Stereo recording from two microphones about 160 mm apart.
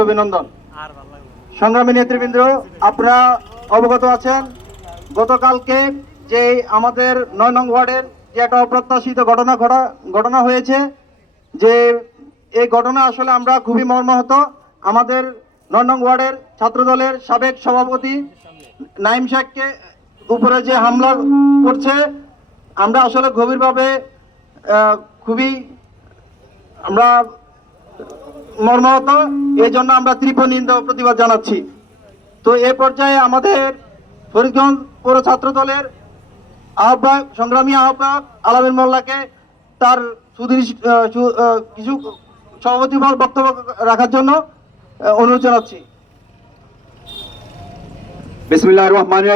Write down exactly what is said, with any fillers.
অভিনন্দন। সংগ্রামী নেতৃবৃন্দ, আপনারা অবগত আছেন গতকালকে যে আমাদের নয় নং ওয়ার্ডের যে একটা অপ্রত্যাশিত ঘটনা ঘটা ঘটনা হয়েছে, যে এই ঘটনা আসলে আমরা খুবই মর্মাহত। আমাদের নয় নং ওয়ার্ডের ছাত্রদলের সাবেক সভাপতি নাইম শেখকে উপরে যে হামলা করছে, আমরা আসলে গভীরভাবে খুবই আমরা মর্মাহত। এই জন্য আমরা তীব্র নিন্দা ও প্রতিবাদ জানাচ্ছি। তো এ পর্যায়ে আমাদের ফরিদগঞ্জ পৌর ছাত্র দলের আহ্বায়ক সংগ্রামী আহ্বায়ক আলামিন মোল্লাকে তার কিছু সভাপতি বক্তব্য রাখার জন্য অনুরোধ জানাচ্ছি। বিসমিল্লাহির রহমানির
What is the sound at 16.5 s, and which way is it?
A man's voice, 25° right (ahead or behind).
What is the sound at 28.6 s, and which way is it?
A man's voice, 25° right (ahead or behind).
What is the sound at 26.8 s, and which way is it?
A man's voice, 25° right (ahead or behind).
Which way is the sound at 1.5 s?
25° right (ahead or behind).